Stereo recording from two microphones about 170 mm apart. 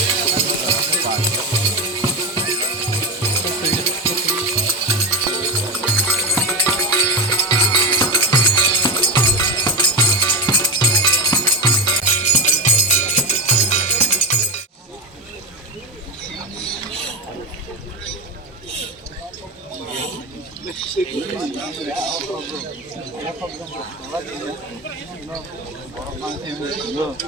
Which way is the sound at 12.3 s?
45° left (ahead or behind).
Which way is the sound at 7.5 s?
25° left (ahead or behind).